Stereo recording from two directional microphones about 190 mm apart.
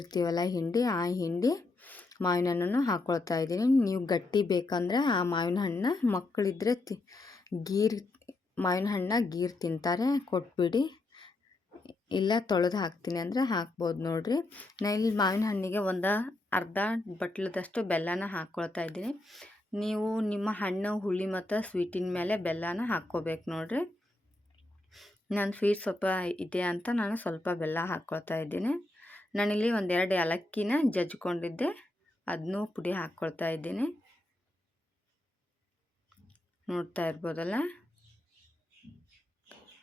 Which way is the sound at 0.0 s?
20° left (ahead or behind).